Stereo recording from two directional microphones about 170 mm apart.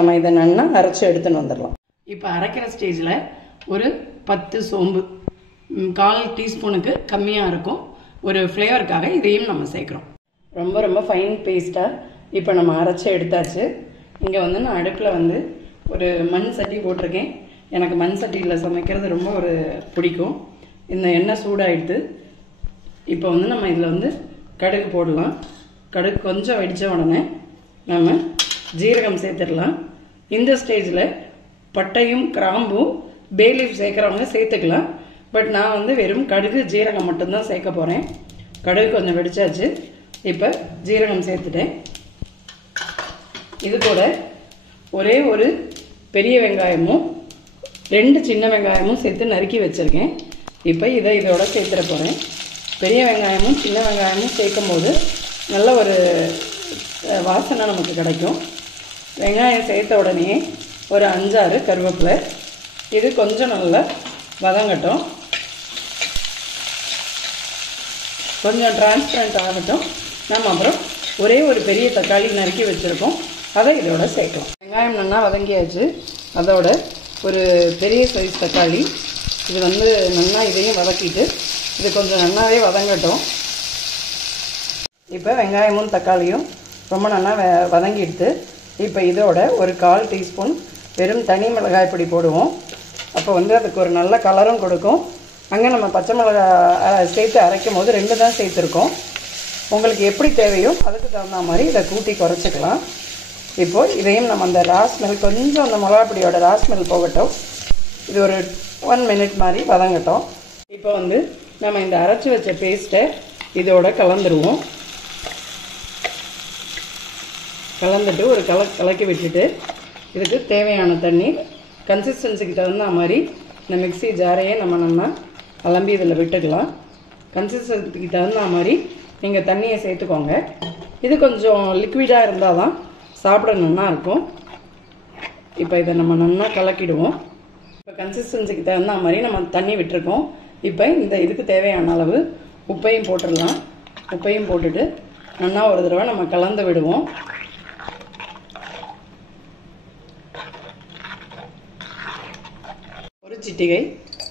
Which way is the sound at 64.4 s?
35° left (ahead or behind).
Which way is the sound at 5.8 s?
60° right (ahead or behind).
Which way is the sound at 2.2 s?
65° right (ahead or behind).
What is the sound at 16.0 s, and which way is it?
A woman's voice, 40° left (ahead or behind).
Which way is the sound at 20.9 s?
35° left (ahead or behind).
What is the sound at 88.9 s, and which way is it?
Speech, 5° left (ahead or behind).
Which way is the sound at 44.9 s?
40° left (ahead or behind).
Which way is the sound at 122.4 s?
35° left (ahead or behind).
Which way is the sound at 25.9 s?
45° left (ahead or behind).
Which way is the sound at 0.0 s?
25° left (ahead or behind).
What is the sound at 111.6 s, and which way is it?
Speech, 30° left (ahead or behind).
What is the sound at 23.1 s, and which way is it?
Speech, 45° left (ahead or behind).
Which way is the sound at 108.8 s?
15° left (ahead or behind).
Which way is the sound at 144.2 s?
25° left (ahead or behind).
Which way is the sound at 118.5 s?
35° left (ahead or behind).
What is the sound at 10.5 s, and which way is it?
A woman's voice, 25° left (ahead or behind).